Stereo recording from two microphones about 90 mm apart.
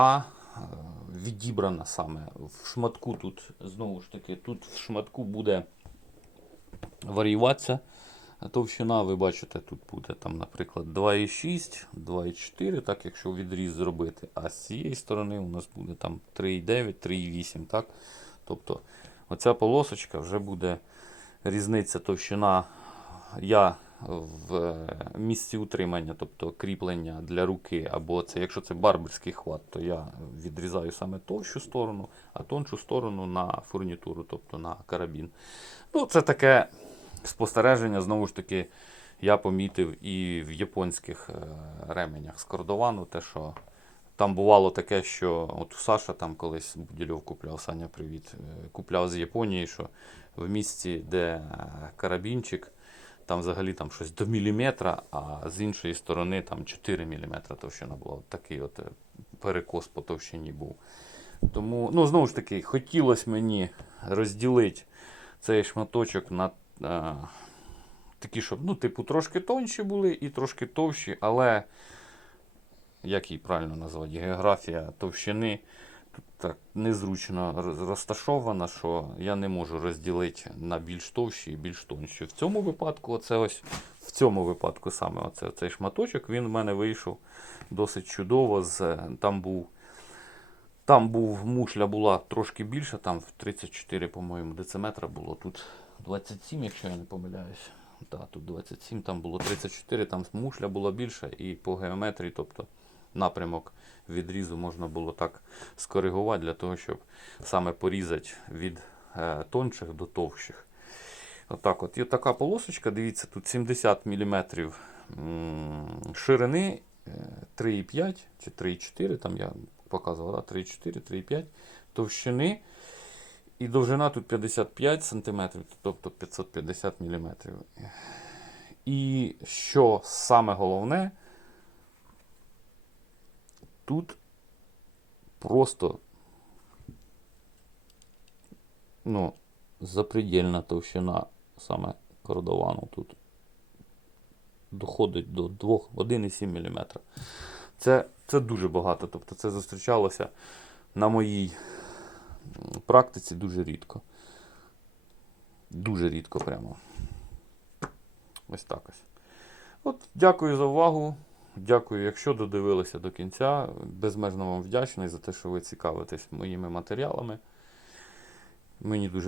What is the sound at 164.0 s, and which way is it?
Speech, 50° right (ahead or behind).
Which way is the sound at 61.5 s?
50° right (ahead or behind).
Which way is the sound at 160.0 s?
45° right (ahead or behind).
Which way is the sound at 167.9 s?
20° right (ahead or behind).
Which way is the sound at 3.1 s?
75° left (ahead or behind).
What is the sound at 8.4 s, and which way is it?
Speech, 45° left (ahead or behind).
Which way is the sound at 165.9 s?
25° right (ahead or behind).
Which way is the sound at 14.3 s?
35° right (ahead or behind).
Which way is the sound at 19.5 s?
5° right (ahead or behind).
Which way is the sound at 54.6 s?
10° right (ahead or behind).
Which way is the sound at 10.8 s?
25° right (ahead or behind).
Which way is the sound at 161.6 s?
35° right (ahead or behind).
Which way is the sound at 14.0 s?
55° right (ahead or behind).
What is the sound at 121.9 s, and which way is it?
Speech, 65° right (ahead or behind).